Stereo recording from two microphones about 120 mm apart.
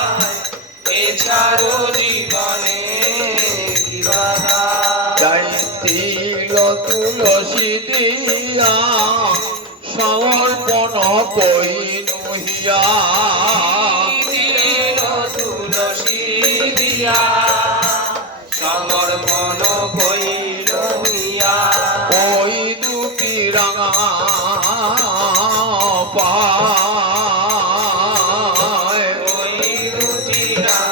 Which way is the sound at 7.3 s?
45° right (ahead or behind).